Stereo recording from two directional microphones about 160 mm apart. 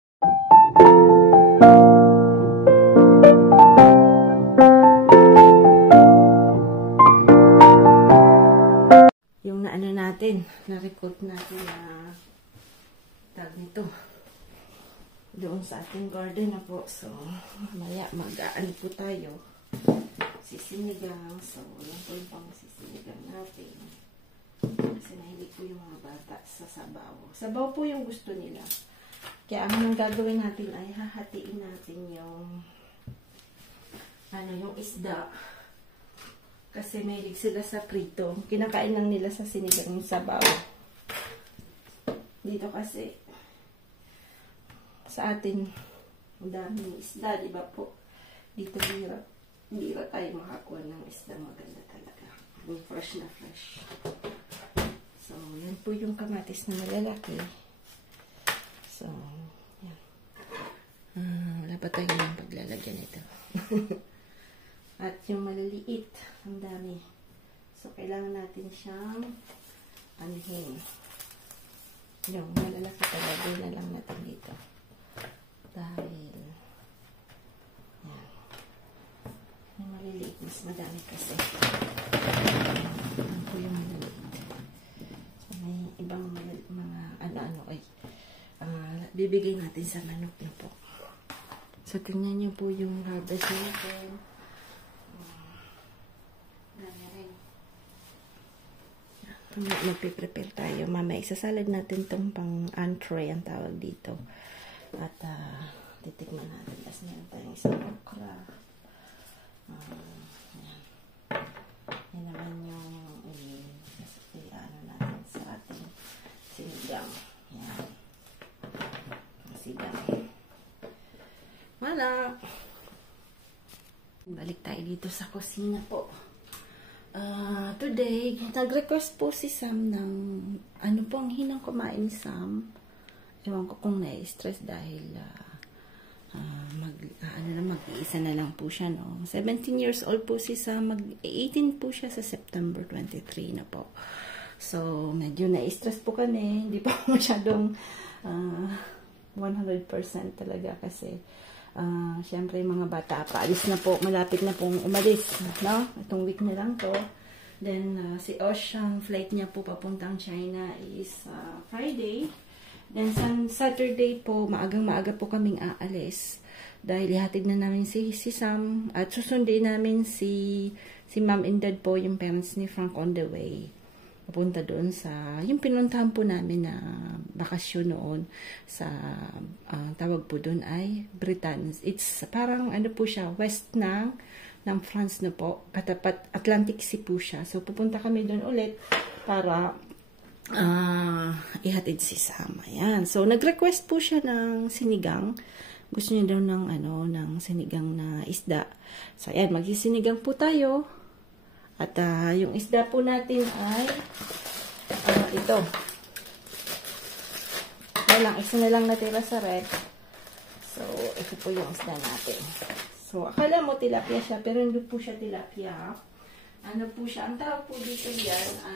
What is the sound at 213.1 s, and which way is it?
Speech, 40° right (ahead or behind).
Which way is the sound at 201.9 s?
55° right (ahead or behind).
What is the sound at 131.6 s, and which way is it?
Speech, 20° right (ahead or behind).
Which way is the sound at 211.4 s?
20° right (ahead or behind).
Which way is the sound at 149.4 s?
35° right (ahead or behind).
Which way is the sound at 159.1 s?
90° right.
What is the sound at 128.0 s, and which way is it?
Speech, centre (ahead or behind).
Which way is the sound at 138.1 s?
45° right (ahead or behind).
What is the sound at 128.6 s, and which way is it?
Speech, 30° right (ahead or behind).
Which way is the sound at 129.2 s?
40° right (ahead or behind).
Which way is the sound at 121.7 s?
75° right (ahead or behind).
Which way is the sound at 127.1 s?
45° left (ahead or behind).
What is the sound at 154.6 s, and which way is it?
A woman's voice, 50° right (ahead or behind).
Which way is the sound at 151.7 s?
35° right (ahead or behind).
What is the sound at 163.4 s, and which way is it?
A woman's voice, 50° right (ahead or behind).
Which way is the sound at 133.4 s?
30° right (ahead or behind).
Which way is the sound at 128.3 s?
15° right (ahead or behind).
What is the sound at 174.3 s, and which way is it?
A woman's voice, 50° right (ahead or behind).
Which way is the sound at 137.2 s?
70° right (ahead or behind).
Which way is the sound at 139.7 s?
60° right (ahead or behind).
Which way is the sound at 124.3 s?
5° right (ahead or behind).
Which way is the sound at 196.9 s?
50° right (ahead or behind).